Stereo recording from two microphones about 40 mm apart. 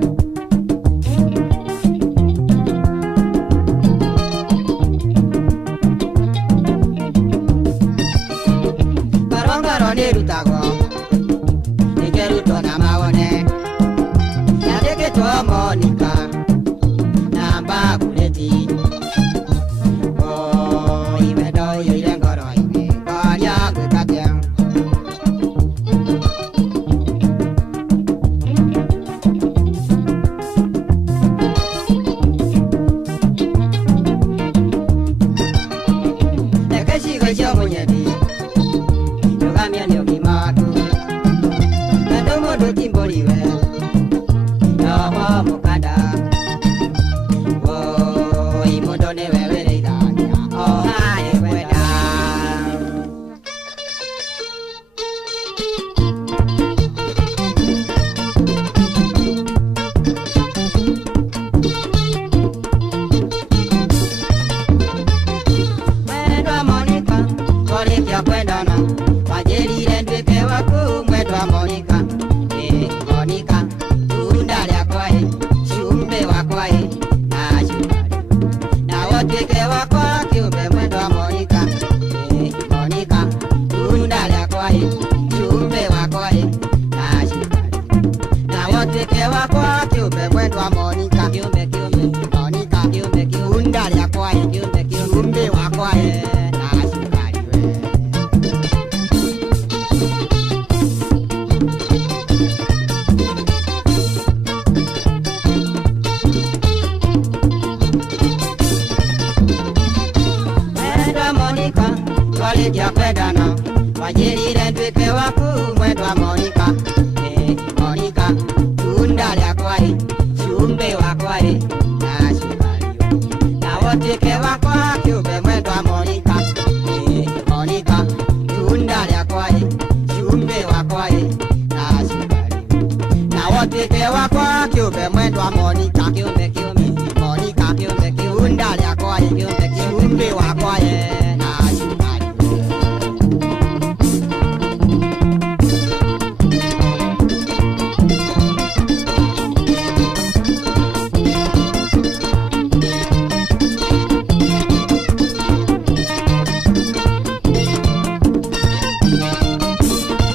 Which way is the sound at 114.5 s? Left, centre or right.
Right.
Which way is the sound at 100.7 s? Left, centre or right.
Right.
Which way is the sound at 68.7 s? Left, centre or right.
Centre.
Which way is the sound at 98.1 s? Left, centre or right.
Right.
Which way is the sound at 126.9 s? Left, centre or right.
Right.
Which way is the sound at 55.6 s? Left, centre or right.
Centre.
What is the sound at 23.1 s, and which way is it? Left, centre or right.
Music, centre.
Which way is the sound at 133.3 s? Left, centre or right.
Centre.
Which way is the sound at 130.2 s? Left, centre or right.
Right.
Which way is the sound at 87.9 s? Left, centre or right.
Right.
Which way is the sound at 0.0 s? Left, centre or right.
Right.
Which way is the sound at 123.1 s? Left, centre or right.
Right.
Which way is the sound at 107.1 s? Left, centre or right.
Centre.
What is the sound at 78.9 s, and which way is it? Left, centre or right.
Music, centre.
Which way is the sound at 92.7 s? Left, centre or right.
Right.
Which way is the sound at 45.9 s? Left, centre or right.
Centre.